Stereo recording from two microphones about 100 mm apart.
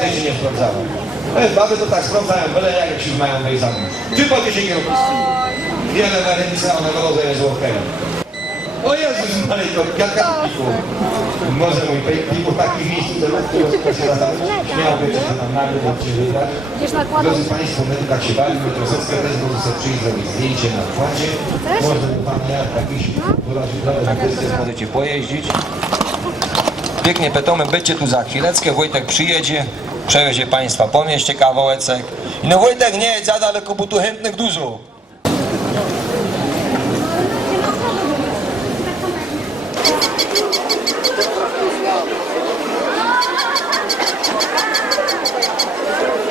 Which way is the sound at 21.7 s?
10° right (ahead or behind).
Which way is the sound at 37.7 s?
10° right (ahead or behind).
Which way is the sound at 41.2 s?
20° right (ahead or behind).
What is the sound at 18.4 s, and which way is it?
Speech, 10° right (ahead or behind).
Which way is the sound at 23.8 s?
20° right (ahead or behind).